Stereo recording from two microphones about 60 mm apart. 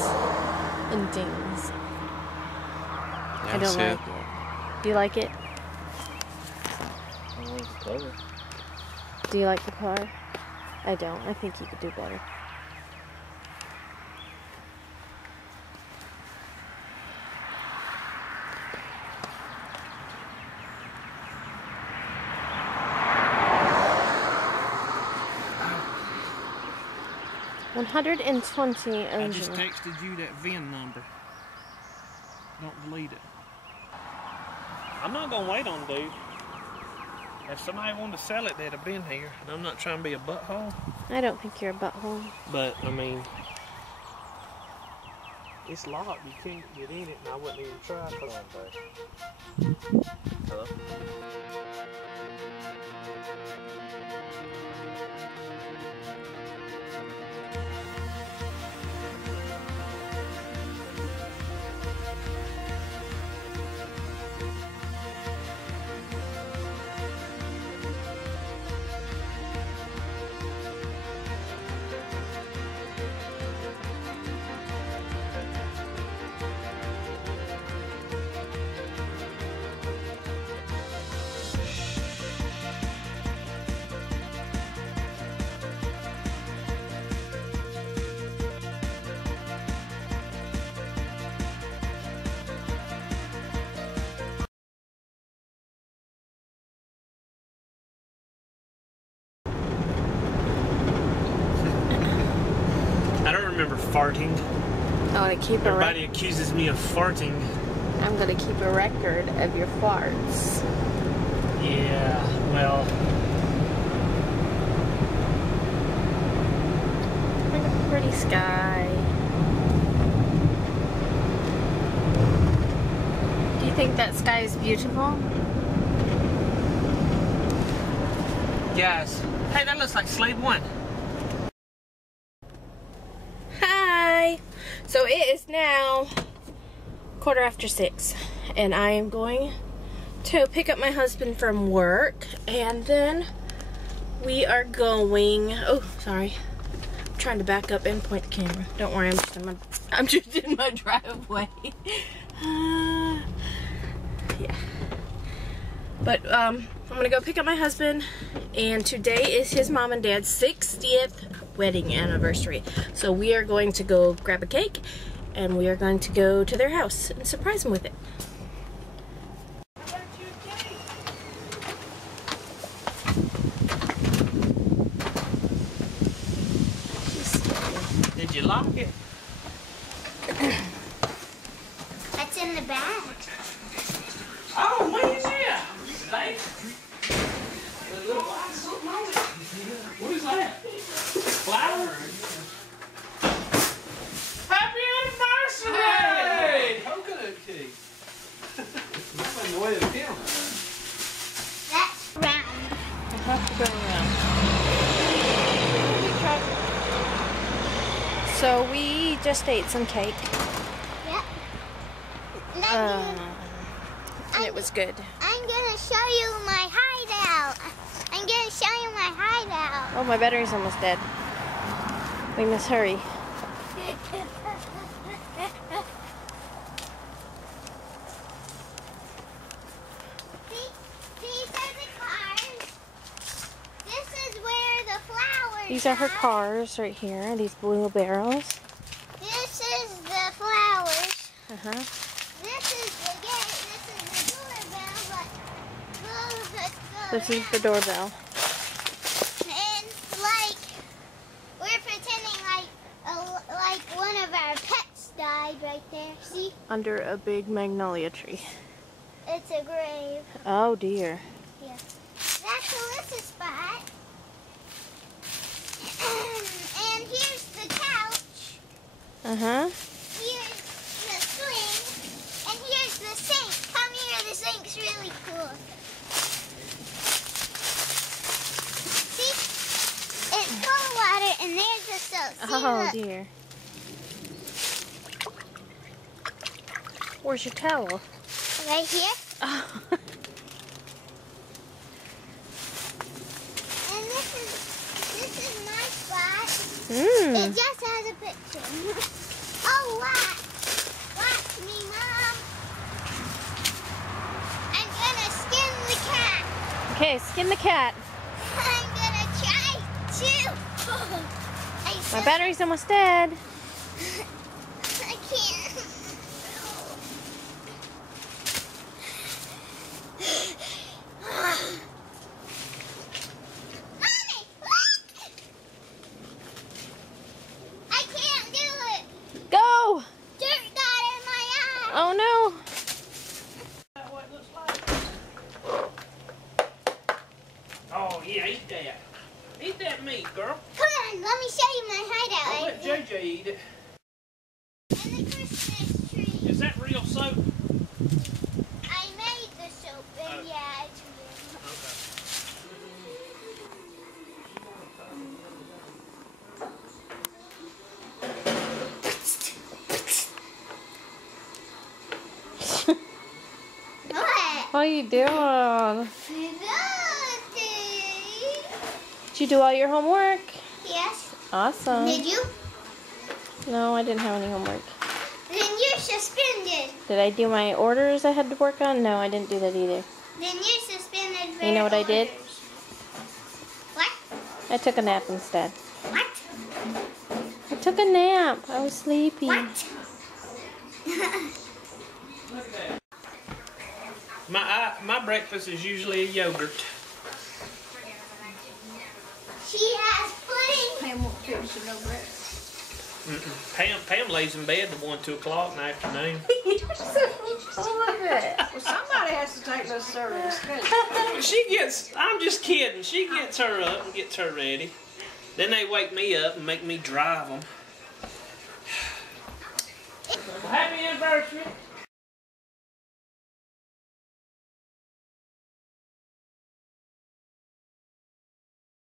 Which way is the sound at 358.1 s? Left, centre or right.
Left.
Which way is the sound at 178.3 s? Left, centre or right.
Centre.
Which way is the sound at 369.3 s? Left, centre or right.
Centre.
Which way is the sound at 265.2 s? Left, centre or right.
Centre.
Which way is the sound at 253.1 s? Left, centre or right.
Left.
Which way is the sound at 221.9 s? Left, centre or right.
Centre.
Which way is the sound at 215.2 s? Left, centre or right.
Right.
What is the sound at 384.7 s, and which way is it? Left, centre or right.
Speech, centre.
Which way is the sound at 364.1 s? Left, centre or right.
Centre.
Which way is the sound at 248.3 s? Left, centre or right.
Centre.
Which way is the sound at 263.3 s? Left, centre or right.
Right.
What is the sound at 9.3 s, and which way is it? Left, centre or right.
Speech, right.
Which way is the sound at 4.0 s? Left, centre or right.
Left.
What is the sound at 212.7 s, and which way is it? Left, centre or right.
Speech, centre.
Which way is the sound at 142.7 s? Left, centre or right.
Right.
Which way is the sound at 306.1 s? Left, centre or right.
Centre.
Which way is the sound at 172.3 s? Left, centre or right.
Centre.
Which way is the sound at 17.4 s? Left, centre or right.
Right.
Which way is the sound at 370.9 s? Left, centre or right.
Centre.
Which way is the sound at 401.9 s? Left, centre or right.
Centre.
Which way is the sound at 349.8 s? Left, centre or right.
Centre.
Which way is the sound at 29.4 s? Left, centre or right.
Left.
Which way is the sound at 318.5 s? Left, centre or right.
Centre.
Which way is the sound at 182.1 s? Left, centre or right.
Centre.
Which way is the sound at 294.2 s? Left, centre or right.
Centre.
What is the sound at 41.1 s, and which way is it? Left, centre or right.
Speech, centre.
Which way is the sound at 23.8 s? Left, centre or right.
Right.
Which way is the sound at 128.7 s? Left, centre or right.
Centre.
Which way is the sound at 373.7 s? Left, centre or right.
Centre.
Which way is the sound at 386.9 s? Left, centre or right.
Left.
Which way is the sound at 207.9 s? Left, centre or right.
Right.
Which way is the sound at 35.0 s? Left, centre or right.
Left.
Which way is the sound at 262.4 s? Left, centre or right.
Centre.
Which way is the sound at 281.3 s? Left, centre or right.
Left.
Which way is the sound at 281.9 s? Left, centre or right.
Centre.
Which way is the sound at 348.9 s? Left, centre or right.
Centre.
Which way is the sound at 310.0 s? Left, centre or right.
Centre.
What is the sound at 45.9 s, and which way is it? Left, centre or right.
Speech, right.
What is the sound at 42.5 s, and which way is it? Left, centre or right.
Speech, left.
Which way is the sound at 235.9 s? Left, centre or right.
Left.